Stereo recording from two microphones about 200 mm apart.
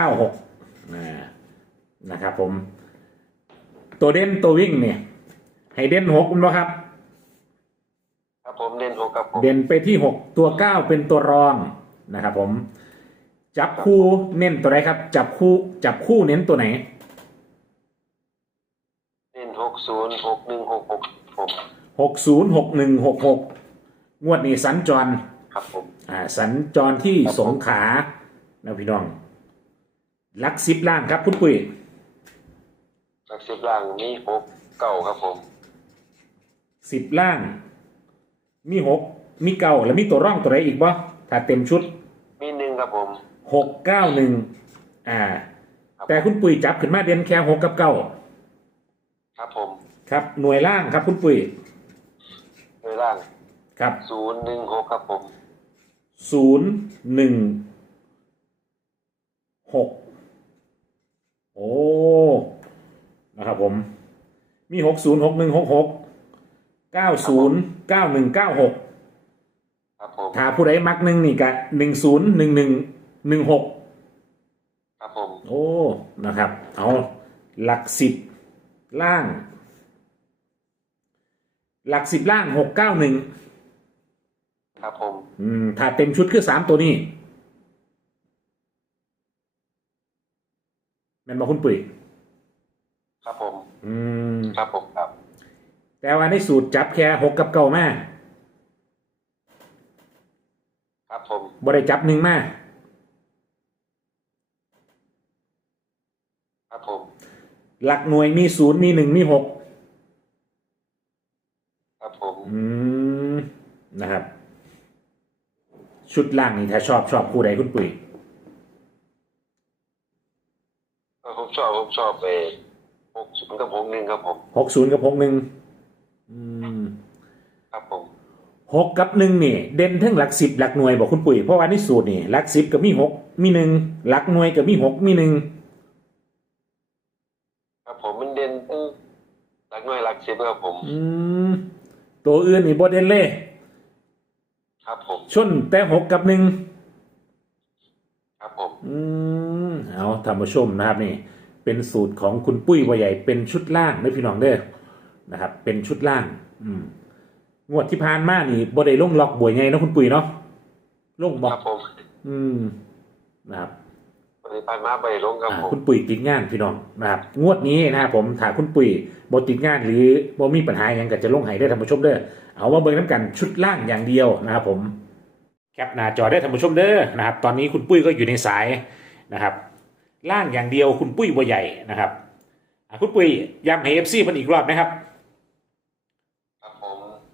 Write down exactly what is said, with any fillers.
เก้าหกนะครับผมตัวเด่นตัววิ่งเนี่ยให้เด่นหกมั้ยครับครับผมเด่นหกครับเด่นไปที่หกตัวเก้าเป็นตัวรองนะครับผมจับคู่เน้นตัวไหนครับจับคู่จับคู่เน้นตัวไหนเน้นหกศูนย์หกหนึ่งหกหกหกศูนย์หกหนึ่งหกหกงวดนี้สัญจรครับผมอ่าสัญจรที่สงขลานะพี่น้องหลักสิบล้านครับคุณปุ้ยหลักสิบล้านมีหกเก้าครับผมสิบล้านมีหกมีเก้าแล้วมีตัวร่องตัวไหนอีกบ่ถ้าเต็มชุดมีหนึ่งครับผมหกเก้าหนึ่งอ่าแต่คุณปุ้ยจับขึ้นมาเด่นแค่หกกับเก้าครับผมครับหน่วยล่างครับคุณปุ้ยหน่วยล่างครับศูนย์หนึ่งหกครับผมศูนย์หนึ่งหกโอ้นะครับผมมีหกศูนย์หกหนึ่งหกหกเก้าศูนย์เก้าหนึ่งเก้าหกครับผมถ้าผู้ใดมักหนึ่งนี่กะหนึ่งศูนย์หนึ่งหนึ่งหนึ่งหกครับผมโอ้นะครับเอาหลักสิบล่างหลักสิบล่างหกเก้าหนึ่งครับผมอืมถ้าเต็มชุดคือสามตัวนี้แม่นบ่คุณปุ๋ยครับผมอืมครับผมครับแต่ว่าในสูตรจับแค่หกกับเก้ามาครับผมบ่ได้จับหนึ่งมาครับผมหลักหน่วยมีศูนย์มีหนึ่งมีหกครับผมอืมนะครับชุดล่างนี่ถ้าชอบชอบคู่ใดคุณปุ๋ยผมชอบผมชอบไปหกศูนย์กับหกหนึ่งครับผมหกศูนย์กับหกหนึ่งอืมครับผมหกกับหนึ่งนี่เด่นทั้งหลักสิบหลักหน่วยบอกคุณปุ๋ยเพราะว่าในสูตรนี่หลักสิบกับมีหกมีหนึ่งหลักหน่วยกับมีหกมีหนึ่งครับผมมันเด่นทั้งหลักหน่วยหลักสิบครับผมอืมตัวอื่นนี่บ่เด่นเลยครับผมชนแต่หกกับหนึ่งครับผมอืมเอาท่านผู้ชมนะครับนี่เป็นสูตรของคุณปุ้ยวัยใหญ่เป็นชุดล่างนะพี่น้องเด้อนะครับเป็นชุดล่างอืมงวดที่ผ่านมานี่บ่ได้ลงล็อกบ่วยไงเนาะคุณปุ้ยเนาะลงบ่ครับผมอืมนะครับบ่ได้ผ่านมาบ่ได้ลงครับผมคุณปุ้ยติดงานพี่น้องนะครับงวดนี้นะครับผมถ้าคุณปุ้ยบ่ติดงานหรือบ่มีปัญหาหยังก็จะลงให้ได้ท่านผู้ชมเด้อเอาว่าเบิ่งนำกันชุดล่างอย่างเดียวนะครับผมแคปหน้าจอได้ท่านผู้ชมเด้อนะครับตอนนี้คุณปุ้ยก็อยู่ในสายนะครับล่างอย่างเดียวคุณปุ้ยวัยใหญ่นะครับคุณปุ้ยย้ำให้ เอฟ ซี เพิ่นอีกรอบนะครับครับผม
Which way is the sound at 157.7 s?
10° left (ahead or behind).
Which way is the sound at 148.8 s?
20° left (ahead or behind).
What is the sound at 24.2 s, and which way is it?
Speech, 10° left (ahead or behind).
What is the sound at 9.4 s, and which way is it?
Speech, 15° left (ahead or behind).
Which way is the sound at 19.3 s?
5° left (ahead or behind).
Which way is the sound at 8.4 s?
5° left (ahead or behind).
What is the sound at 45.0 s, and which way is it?
Speech, 15° left (ahead or behind).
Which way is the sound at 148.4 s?
5° left (ahead or behind).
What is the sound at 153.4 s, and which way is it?
Speech, 25° left (ahead or behind).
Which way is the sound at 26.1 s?
15° left (ahead or behind).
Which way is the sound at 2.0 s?
15° left (ahead or behind).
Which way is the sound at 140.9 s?
20° left (ahead or behind).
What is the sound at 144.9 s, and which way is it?
Speech, 5° left (ahead or behind).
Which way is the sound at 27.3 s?
15° left (ahead or behind).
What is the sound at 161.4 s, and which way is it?
A man's voice, 5° left (ahead or behind).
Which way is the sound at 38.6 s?
10° left (ahead or behind).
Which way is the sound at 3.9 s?
20° left (ahead or behind).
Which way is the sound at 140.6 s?
5° left (ahead or behind).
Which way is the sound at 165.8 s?
20° left (ahead or behind).